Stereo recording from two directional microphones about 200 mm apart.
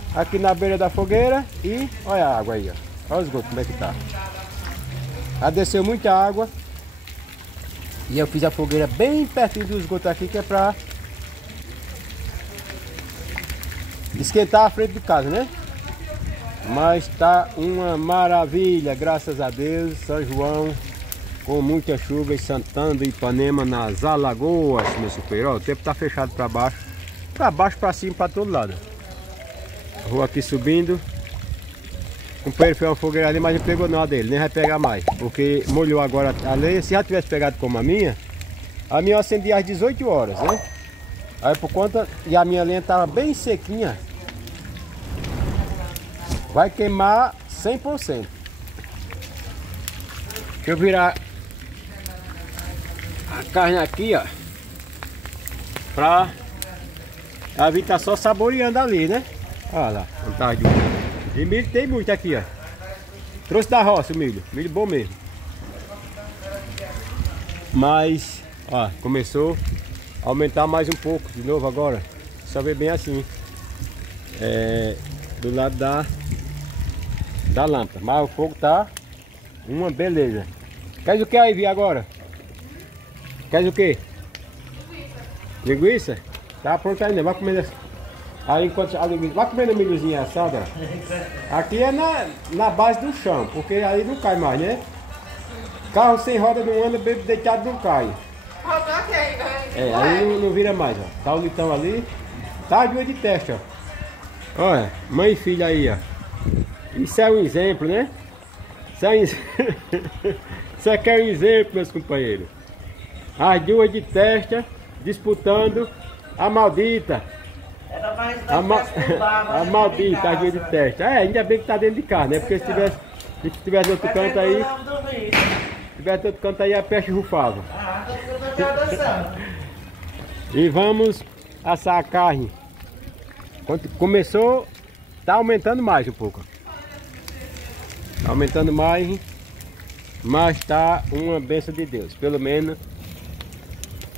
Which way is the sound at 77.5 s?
25° right (ahead or behind).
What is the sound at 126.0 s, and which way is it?
Speech, 10° right (ahead or behind).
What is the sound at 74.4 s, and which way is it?
Speech, 25° right (ahead or behind).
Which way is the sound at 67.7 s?
30° right (ahead or behind).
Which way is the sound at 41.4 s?
15° right (ahead or behind).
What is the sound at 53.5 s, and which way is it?
Speech, 5° right (ahead or behind).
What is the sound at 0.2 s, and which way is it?
Speech, 10° right (ahead or behind).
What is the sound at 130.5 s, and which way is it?
Speech, 20° right (ahead or behind).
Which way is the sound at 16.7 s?
15° right (ahead or behind).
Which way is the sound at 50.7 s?
5° right (ahead or behind).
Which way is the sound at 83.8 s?
20° right (ahead or behind).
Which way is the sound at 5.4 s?
20° right (ahead or behind).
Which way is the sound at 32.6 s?
10° right (ahead or behind).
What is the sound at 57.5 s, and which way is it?
Speech, 15° right (ahead or behind).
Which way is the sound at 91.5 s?
15° right (ahead or behind).